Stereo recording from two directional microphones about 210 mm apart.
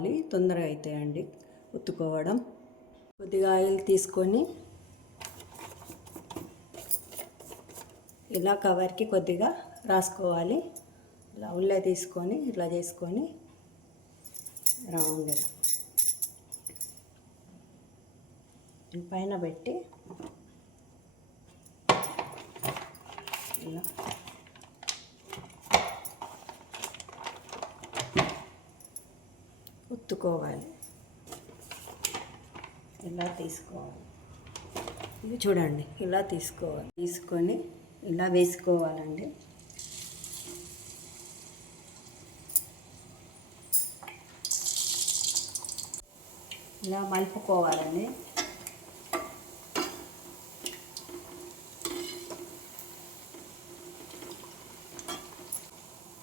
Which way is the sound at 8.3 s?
50° left (ahead or behind).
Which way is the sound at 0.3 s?
45° left (ahead or behind).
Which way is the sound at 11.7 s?
45° left (ahead or behind).